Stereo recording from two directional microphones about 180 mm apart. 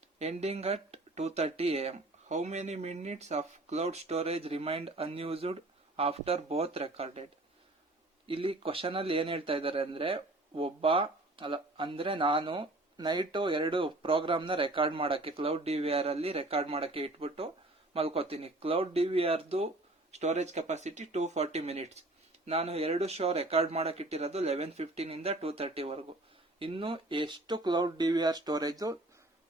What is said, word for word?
ending at two thirty a m How many minutes of cloud storage remained unused after both recorded? ಇಲ್ಲಿ question ಅಲ್ಲಿ ಏನ್ ಹೇಳ್ತಾ ಇದ್ದಾರೆ ಅಂದ್ರೆ, ಒಬ್ಬ ಅಲ್ಲ ಅಂದ್ರೆ ನಾನು ನೈಟ್ ಎರಡು ಪ್ರೋಗ್ರಾಮ್ ನ ರೆಕಾರ್ಡ್ ಮಾಡಕ್ಕೆ ಕ್ಲೌಡ್ ಡಿ ವಿ ಆರ್ ಅಲ್ಲಿ ರೆಕಾರ್ಡ್ ಮಾಡಕ್ಕೆ ಇಟ್ಬಿಟ್ಟು ಮಲ್ಕೋತೀನಿ. ಕ್ಲೌಡ್ ಡಿ ವಿ ಆರ್ ದು storage capacity two forty minutes. ನಾನು ಎರಡು ಶೋ ರೆಕಾರ್ಡ್ ಮಾಡಕ್ ಇಟ್ಟಿರೋದು ಲೆವೆನ್ ಫಿಫ್ಟೀನ್ ಇಂದ ಟೂ ತರ್ಟಿ ವರೆಗೂ. ಇನ್ನು ಎಷ್ಟು cloud D we are storage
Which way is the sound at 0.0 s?
35° right (ahead or behind).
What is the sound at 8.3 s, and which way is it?
Speech, 30° right (ahead or behind).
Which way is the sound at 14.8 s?
30° right (ahead or behind).